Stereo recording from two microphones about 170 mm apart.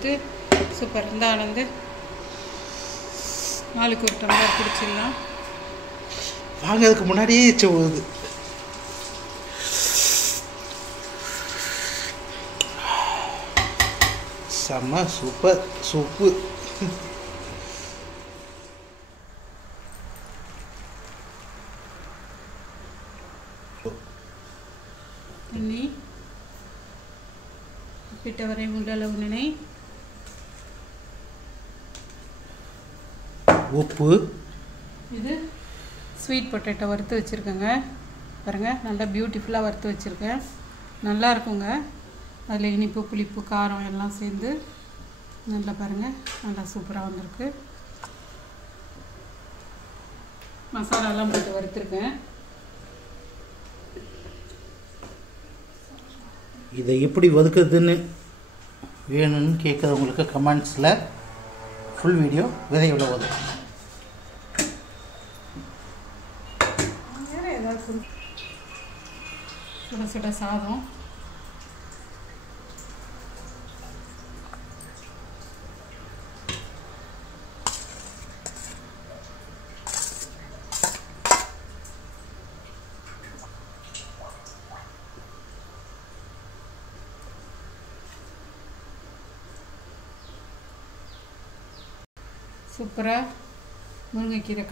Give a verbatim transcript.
Super. இந்த ஆனந்து நாளைக்கு ஒரு டம்ளர் குடிச்சிடலாம் வாங்க. அதுக்கு முன்னாடியே எச்ச போகுது. செம்ம சூப்பர் சூப்பு. தண்ணி பிட்டவரை உண்டளவு நினை உப்பு. இது ஸ்வீட் பொட்டேட்டோ வறுத்து வச்சுருக்கேங்க பாருங்கள். நல்லா பியூட்டிஃபுல்லாக வறுத்து வச்சுருக்கேன். நல்லா இருக்குங்க. அதில் இனிப்பு புளிப்பு காரம் எல்லாம் சேர்ந்து நல்லா பாருங்கள் நல்லா சூப்பராக வந்திருக்கு. மசாலாலாம் போட்டு வறுத்துருக்கேன். இதை எப்படி வதக்குதுன்னு வேணும்னு கேட்குறவங்களுக்கு கமெண்ட்ஸில் ஃபுல் வீடியோ விதையோட வதக்கும். சுட சுட சாதம் சூப்பராக முருங்கைக்கீரை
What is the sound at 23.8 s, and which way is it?
Speech, centre (ahead or behind).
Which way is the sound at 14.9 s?
Centre (ahead or behind).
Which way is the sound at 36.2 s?
Centre (ahead or behind).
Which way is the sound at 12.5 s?
5° right (ahead or behind).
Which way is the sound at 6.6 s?
Centre (ahead or behind).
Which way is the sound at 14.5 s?
5° left (ahead or behind).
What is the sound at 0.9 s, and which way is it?
A woman's voice, 50° left (ahead or behind).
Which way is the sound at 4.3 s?
Centre (ahead or behind).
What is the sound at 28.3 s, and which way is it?
A woman's voice, 10° left (ahead or behind).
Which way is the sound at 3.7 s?
75° left (ahead or behind).